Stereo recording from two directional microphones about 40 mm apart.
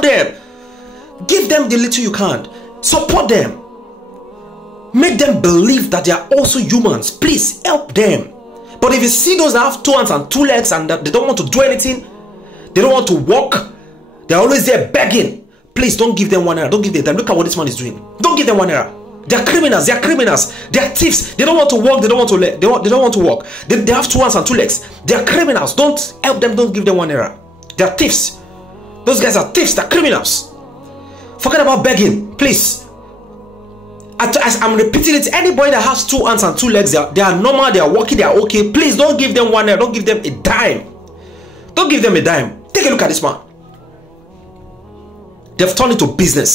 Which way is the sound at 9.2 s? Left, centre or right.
Left.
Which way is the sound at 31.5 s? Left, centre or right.
Left.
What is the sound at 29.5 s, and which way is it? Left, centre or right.
Beatboxing, left.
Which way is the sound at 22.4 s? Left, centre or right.
Left.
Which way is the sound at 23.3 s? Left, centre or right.
Left.